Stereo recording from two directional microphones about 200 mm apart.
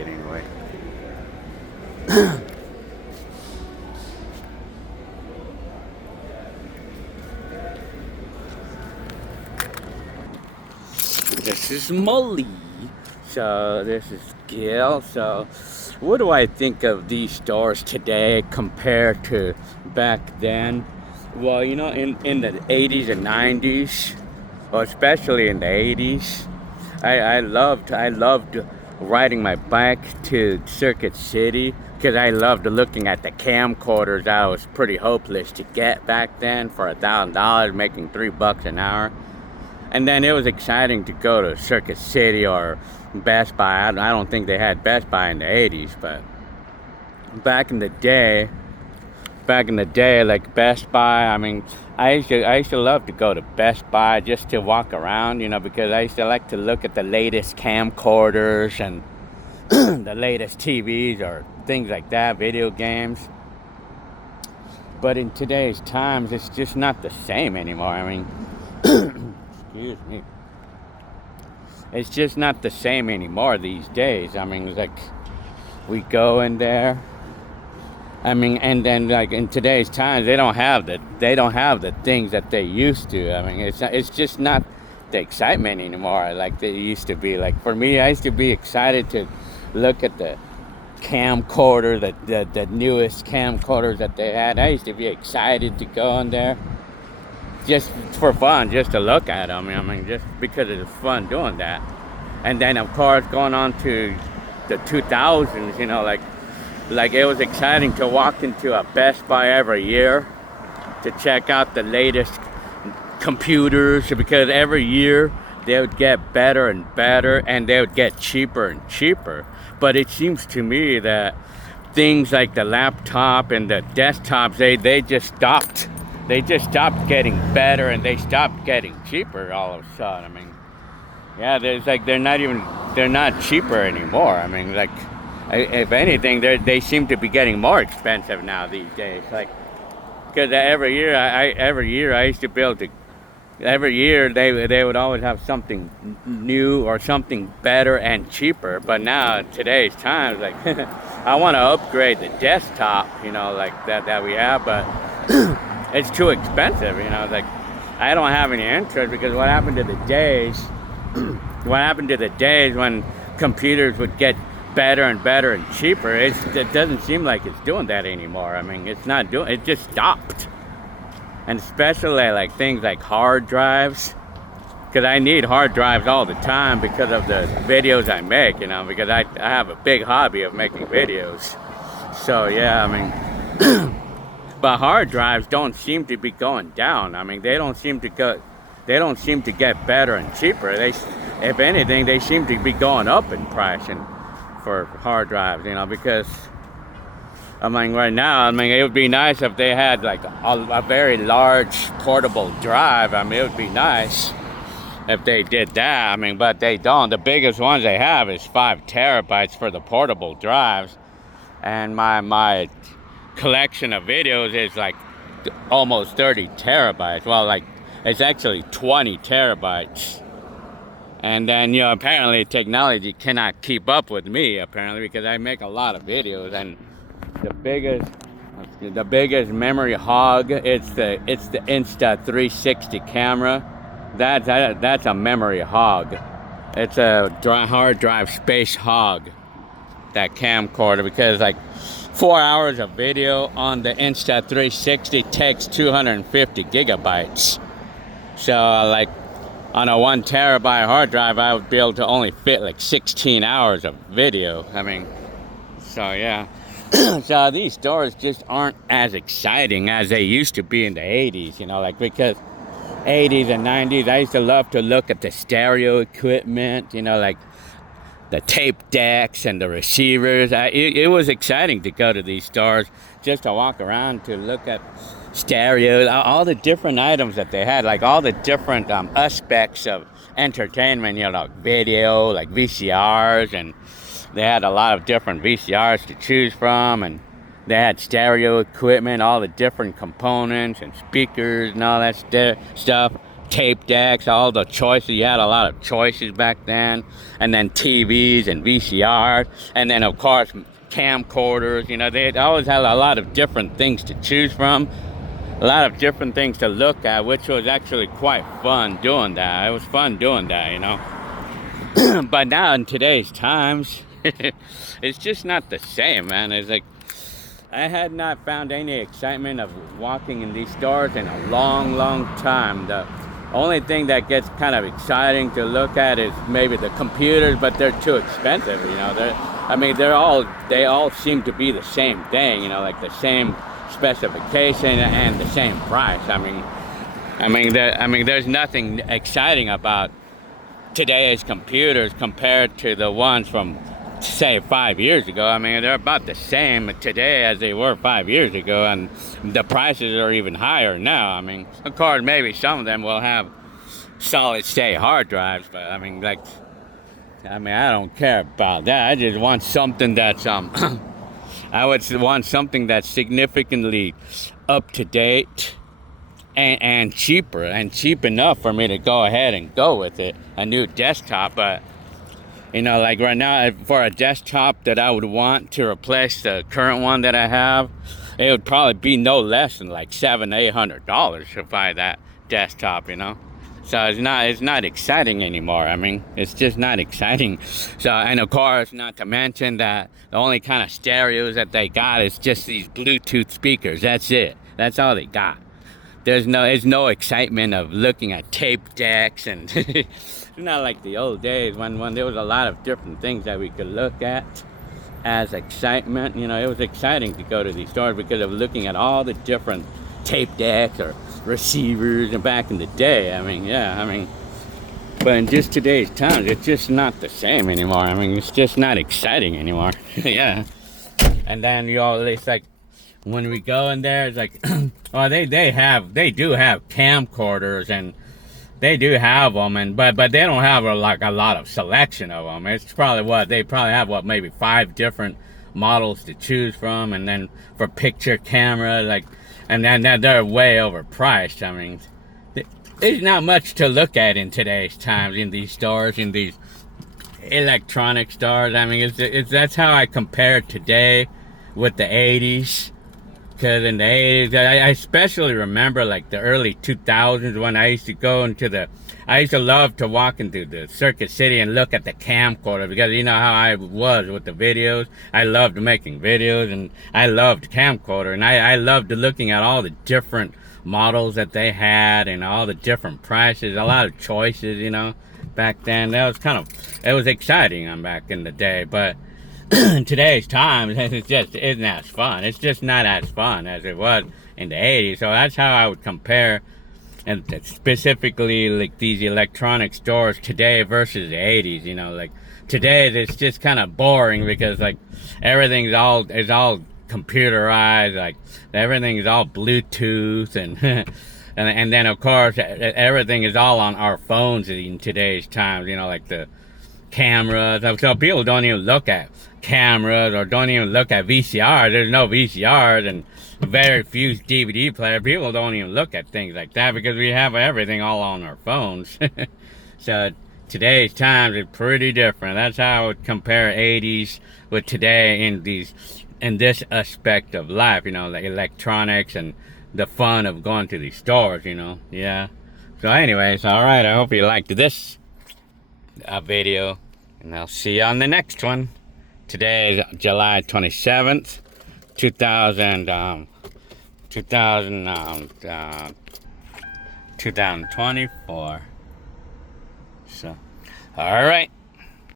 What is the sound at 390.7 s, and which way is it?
Speech, 30° right (ahead or behind).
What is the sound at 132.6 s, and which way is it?
Speech, 25° left (ahead or behind).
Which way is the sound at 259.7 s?
60° right (ahead or behind).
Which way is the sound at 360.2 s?
25° right (ahead or behind).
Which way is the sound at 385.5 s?
40° right (ahead or behind).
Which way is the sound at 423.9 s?
15° right (ahead or behind).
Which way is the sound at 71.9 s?
10° left (ahead or behind).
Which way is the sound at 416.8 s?
25° right (ahead or behind).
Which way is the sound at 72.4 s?
10° right (ahead or behind).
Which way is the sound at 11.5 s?
60° right (ahead or behind).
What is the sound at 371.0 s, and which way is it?
Speech, 10° right (ahead or behind).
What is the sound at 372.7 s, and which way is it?
Speech, 40° right (ahead or behind).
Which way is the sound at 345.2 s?
25° right (ahead or behind).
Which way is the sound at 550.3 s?
15° right (ahead or behind).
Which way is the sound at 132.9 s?
5° left (ahead or behind).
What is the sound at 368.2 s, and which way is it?
Speech, 40° right (ahead or behind).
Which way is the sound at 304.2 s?
15° right (ahead or behind).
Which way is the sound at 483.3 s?
10° right (ahead or behind).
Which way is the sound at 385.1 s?
20° right (ahead or behind).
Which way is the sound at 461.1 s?
15° right (ahead or behind).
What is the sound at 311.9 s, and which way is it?
Speech, 15° left (ahead or behind).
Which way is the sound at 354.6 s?
60° right (ahead or behind).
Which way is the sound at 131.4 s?
5° left (ahead or behind).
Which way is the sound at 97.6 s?
20° left (ahead or behind).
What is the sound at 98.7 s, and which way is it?
Speech, centre (ahead or behind).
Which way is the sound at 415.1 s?
40° right (ahead or behind).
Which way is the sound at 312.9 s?
30° right (ahead or behind).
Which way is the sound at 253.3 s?
30° right (ahead or behind).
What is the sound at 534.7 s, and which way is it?
Speech, 25° right (ahead or behind).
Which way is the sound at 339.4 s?
30° right (ahead or behind).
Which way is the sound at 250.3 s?
20° right (ahead or behind).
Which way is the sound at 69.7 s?
15° left (ahead or behind).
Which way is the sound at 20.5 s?
35° right (ahead or behind).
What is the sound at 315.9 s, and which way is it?
Speech, 25° right (ahead or behind).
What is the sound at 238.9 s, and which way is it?
Speech, 30° left (ahead or behind).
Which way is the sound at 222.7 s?
20° right (ahead or behind).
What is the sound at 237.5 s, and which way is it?
Speech, 35° left (ahead or behind).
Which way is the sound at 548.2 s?
35° left (ahead or behind).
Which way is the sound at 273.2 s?
40° right (ahead or behind).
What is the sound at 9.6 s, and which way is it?
Music, 5° left (ahead or behind).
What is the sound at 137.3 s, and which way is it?
Speech, 10° right (ahead or behind).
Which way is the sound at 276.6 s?
35° right (ahead or behind).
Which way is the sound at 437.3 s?
15° right (ahead or behind).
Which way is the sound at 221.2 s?
30° right (ahead or behind).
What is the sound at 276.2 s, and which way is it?
Speech, 55° right (ahead or behind).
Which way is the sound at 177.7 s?
10° right (ahead or behind).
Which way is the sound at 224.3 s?
30° left (ahead or behind).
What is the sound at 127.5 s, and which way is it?
Speech, 5° left (ahead or behind).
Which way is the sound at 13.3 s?
15° right (ahead or behind).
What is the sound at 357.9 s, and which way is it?
Speech, 60° right (ahead or behind).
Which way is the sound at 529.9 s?
10° right (ahead or behind).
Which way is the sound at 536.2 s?
5° right (ahead or behind).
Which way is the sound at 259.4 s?
40° right (ahead or behind).